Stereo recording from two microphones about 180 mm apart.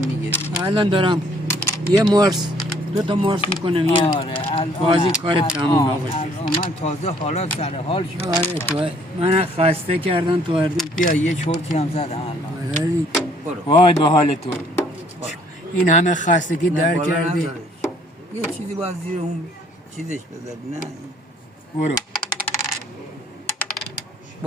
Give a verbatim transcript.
میگه الان دارم یه مارس دو تا مارس میکنم. یه آره بازی کار تمام باشه. من تازه حالا سر حال شدم. آره تو من خسته کردن تو اردن. بیا یه چرتی هم زدم الان. برو وای به حال تو. این همه خستگی در کردی. یه چیزی باید زیر اون چیزش بذاری. نه برو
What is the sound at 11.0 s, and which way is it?
Speech, 50° left (ahead or behind).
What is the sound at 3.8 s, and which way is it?
Speech, 35° left (ahead or behind).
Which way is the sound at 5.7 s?
20° left (ahead or behind).